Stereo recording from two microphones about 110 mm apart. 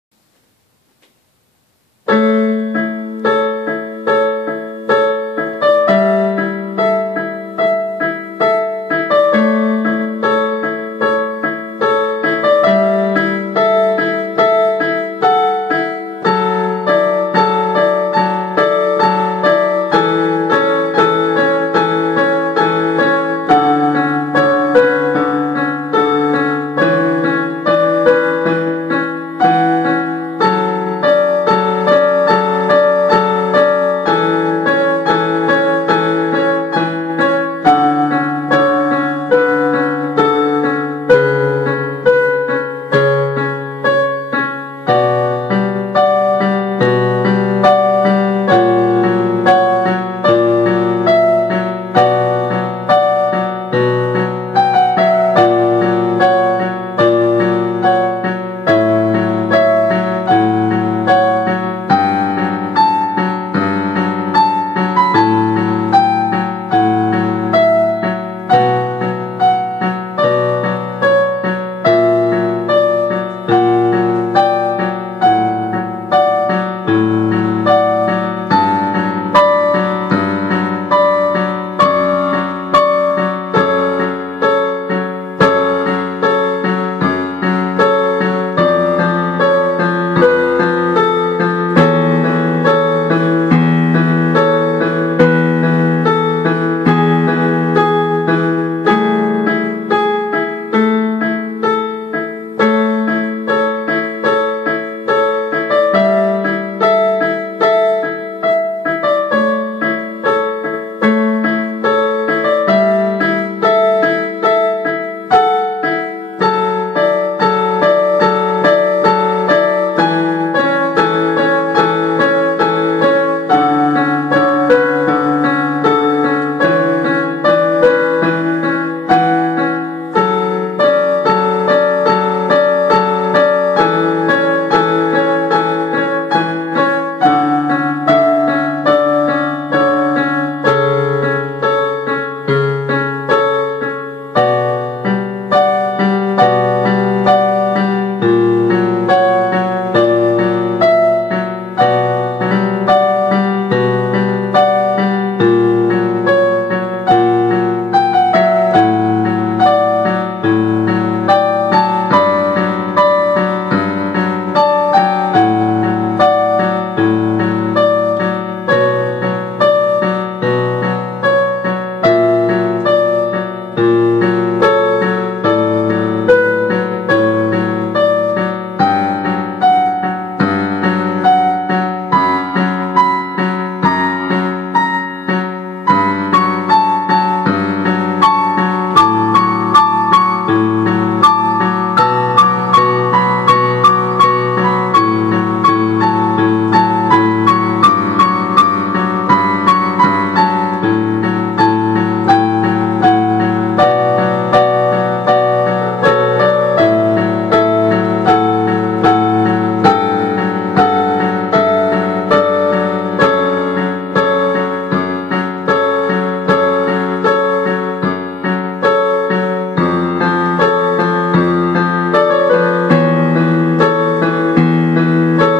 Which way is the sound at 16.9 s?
35° left (ahead or behind).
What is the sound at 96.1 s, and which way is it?
Music, 25° left (ahead or behind).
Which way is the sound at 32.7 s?
30° left (ahead or behind).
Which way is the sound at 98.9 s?
15° left (ahead or behind).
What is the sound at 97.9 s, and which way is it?
Music, 50° left (ahead or behind).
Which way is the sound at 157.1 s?
30° left (ahead or behind).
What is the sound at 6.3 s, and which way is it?
Music, 30° left (ahead or behind).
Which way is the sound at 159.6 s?
25° left (ahead or behind).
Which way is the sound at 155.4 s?
40° left (ahead or behind).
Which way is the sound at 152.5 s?
20° left (ahead or behind).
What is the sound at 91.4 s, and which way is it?
Keyboard, 25° left (ahead or behind).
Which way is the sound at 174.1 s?
35° left (ahead or behind).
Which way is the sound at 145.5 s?
25° left (ahead or behind).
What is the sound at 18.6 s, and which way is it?
Music, 25° left (ahead or behind).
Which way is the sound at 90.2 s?
20° left (ahead or behind).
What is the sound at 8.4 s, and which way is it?
Music, 35° left (ahead or behind).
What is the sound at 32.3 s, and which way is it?
Keyboard, 20° left (ahead or behind).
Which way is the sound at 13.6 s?
15° left (ahead or behind).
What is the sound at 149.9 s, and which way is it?
Music, 40° left (ahead or behind).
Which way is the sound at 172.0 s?
40° left (ahead or behind).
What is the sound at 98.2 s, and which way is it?
Keyboard, 25° left (ahead or behind).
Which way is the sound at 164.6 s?
35° left (ahead or behind).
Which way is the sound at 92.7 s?
25° left (ahead or behind).